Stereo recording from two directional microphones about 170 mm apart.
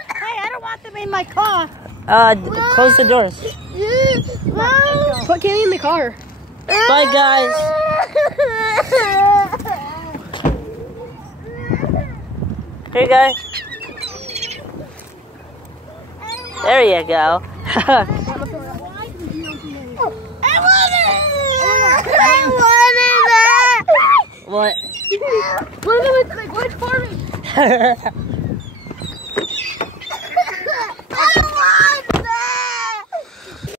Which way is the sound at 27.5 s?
35° right (ahead or behind).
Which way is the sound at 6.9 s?
25° right (ahead or behind).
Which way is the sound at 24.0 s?
20° left (ahead or behind).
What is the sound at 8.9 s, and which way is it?
Baby cry, 10° left (ahead or behind).